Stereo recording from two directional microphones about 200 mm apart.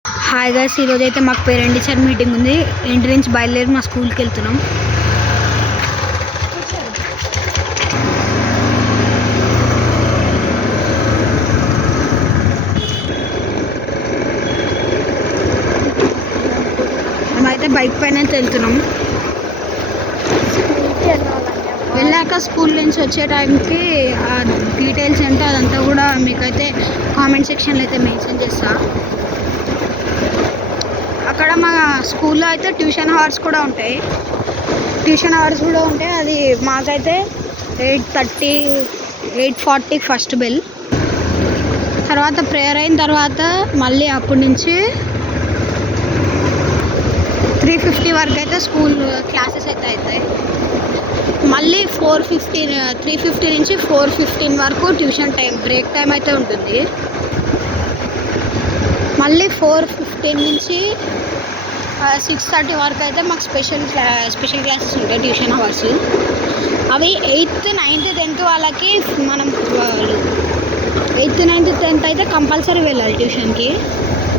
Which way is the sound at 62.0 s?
20° right (ahead or behind).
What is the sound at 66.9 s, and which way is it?
Speech, 25° right (ahead or behind).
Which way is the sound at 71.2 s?
25° right (ahead or behind).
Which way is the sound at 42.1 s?
15° right (ahead or behind).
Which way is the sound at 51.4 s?
25° right (ahead or behind).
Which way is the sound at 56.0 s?
25° right (ahead or behind).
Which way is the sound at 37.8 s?
10° right (ahead or behind).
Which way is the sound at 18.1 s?
15° right (ahead or behind).